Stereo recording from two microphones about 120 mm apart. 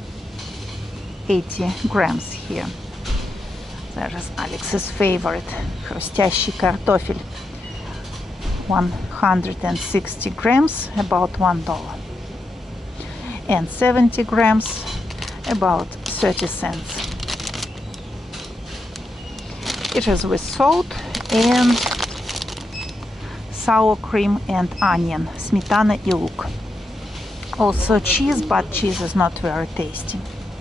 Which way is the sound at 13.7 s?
15° left (ahead or behind).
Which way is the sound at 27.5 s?
5° right (ahead or behind).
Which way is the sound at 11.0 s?
10° right (ahead or behind).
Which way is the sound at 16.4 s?
5° right (ahead or behind).